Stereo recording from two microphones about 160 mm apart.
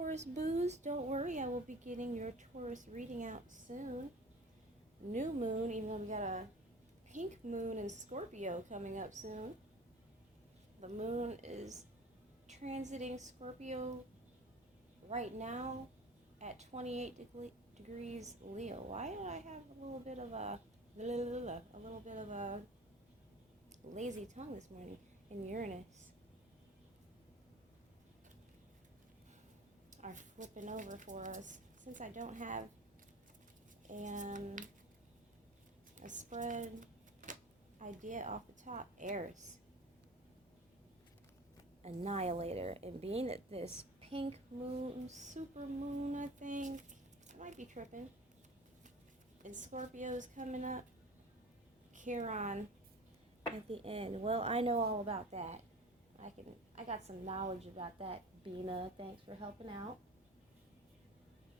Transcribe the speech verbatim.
Taurus Booze, don't worry, I will be getting your Taurus reading out soon. New moon, even though we got a pink moon in Scorpio coming up soon. The moon is transiting Scorpio right now at twenty-eight degrees Leo. Why did I have a little bit of a a little bit of a lazy tongue this morning? In Uranus. Are flipping over for us. Since I don't have um, a spread idea off the top, Eris. Annihilator. And being that this pink moon, super moon, I think, I might be tripping, and Scorpio is coming up, Chiron at the end. Well, I know all about that. I can. I got some knowledge about that. Bina, thanks for helping out.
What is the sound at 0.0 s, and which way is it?
Speech, 45° right (ahead or behind).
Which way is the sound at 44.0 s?
40° right (ahead or behind).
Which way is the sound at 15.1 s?
45° right (ahead or behind).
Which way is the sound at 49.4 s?
50° right (ahead or behind).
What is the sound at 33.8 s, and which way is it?
Speech, 50° right (ahead or behind).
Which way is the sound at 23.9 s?
50° right (ahead or behind).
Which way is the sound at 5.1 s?
50° right (ahead or behind).